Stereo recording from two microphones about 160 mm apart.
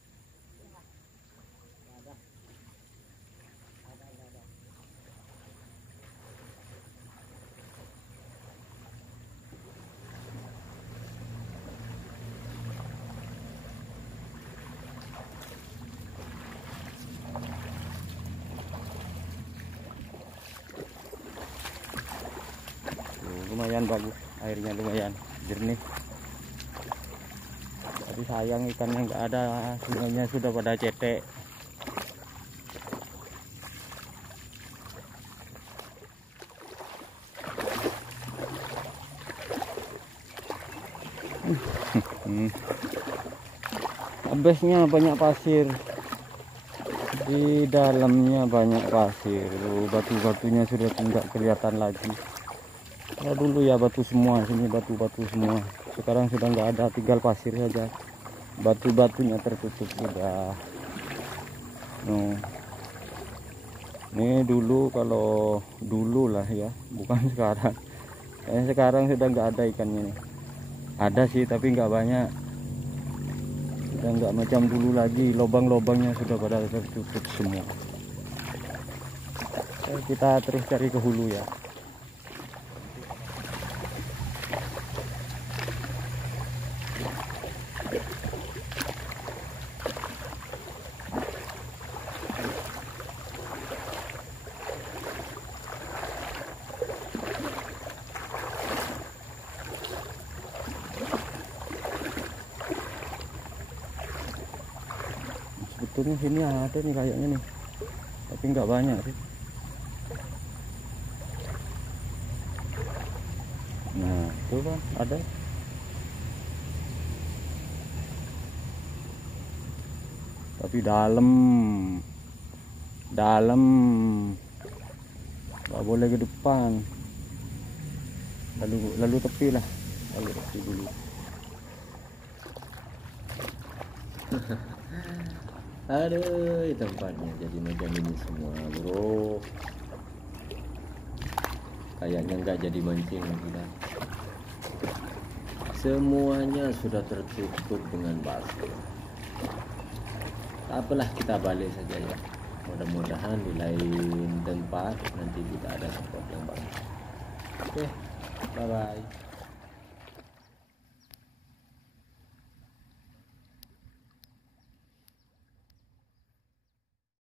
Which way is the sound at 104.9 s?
15° left (ahead or behind).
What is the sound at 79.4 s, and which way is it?
Boat, 15° right (ahead or behind).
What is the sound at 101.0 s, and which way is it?
Boat, 5° right (ahead or behind).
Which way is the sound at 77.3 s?
5° right (ahead or behind).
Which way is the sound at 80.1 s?
10° right (ahead or behind).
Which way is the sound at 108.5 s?
15° right (ahead or behind).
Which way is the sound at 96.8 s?
15° left (ahead or behind).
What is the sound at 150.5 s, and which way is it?
Speech, centre (ahead or behind).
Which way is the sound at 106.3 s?
20° right (ahead or behind).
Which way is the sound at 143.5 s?
10° right (ahead or behind).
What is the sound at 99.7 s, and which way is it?
Boat, 25° right (ahead or behind).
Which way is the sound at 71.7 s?
Centre (ahead or behind).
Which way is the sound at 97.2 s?
5° right (ahead or behind).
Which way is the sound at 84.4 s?
10° right (ahead or behind).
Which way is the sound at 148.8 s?
5° right (ahead or behind).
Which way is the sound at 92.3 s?
10° right (ahead or behind).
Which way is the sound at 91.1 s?
10° right (ahead or behind).